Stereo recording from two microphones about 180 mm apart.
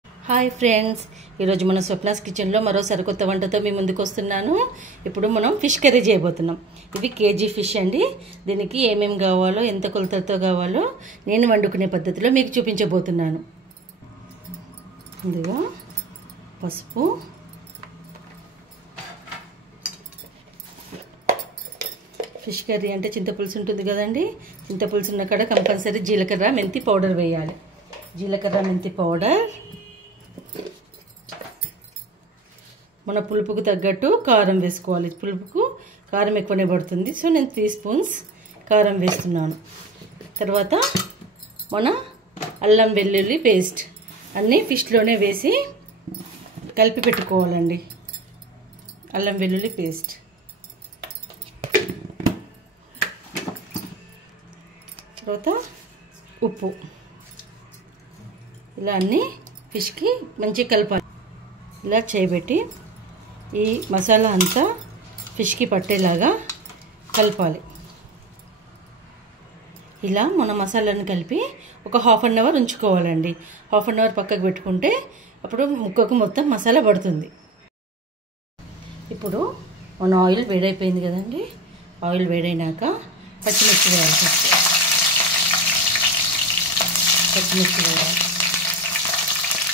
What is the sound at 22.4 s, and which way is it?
A woman's voice, 60° right (ahead or behind).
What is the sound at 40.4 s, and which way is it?
A woman's voice, 40° right (ahead or behind).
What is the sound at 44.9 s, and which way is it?
A woman's voice, 55° right (ahead or behind).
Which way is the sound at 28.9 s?
35° right (ahead or behind).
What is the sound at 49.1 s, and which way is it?
Speech, 50° right (ahead or behind).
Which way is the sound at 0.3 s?
40° right (ahead or behind).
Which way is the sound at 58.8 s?
55° right (ahead or behind).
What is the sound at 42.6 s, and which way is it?
A woman's voice, 40° right (ahead or behind).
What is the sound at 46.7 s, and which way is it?
A woman's voice, 60° right (ahead or behind).